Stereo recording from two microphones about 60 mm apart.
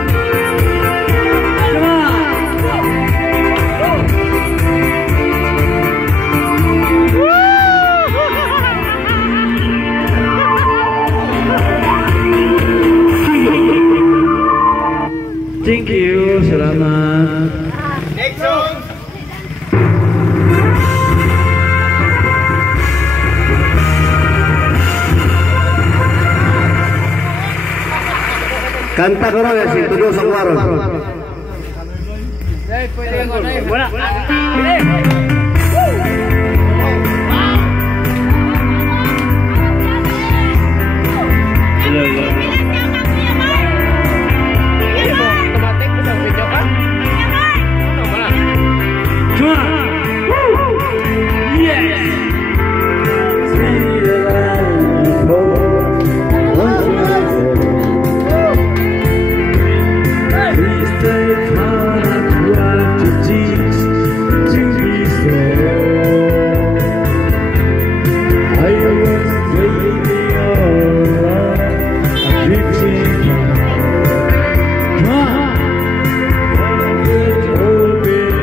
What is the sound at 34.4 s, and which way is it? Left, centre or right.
Speech, right.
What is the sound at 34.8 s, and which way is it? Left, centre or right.
Music, centre.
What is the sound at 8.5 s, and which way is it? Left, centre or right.
Music, left.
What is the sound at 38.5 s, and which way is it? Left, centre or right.
Music, centre.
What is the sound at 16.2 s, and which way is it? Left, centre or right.
Mantra, centre.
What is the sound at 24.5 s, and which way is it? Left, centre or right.
Music, left.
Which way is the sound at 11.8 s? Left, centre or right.
Right.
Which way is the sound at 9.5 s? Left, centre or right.
Centre.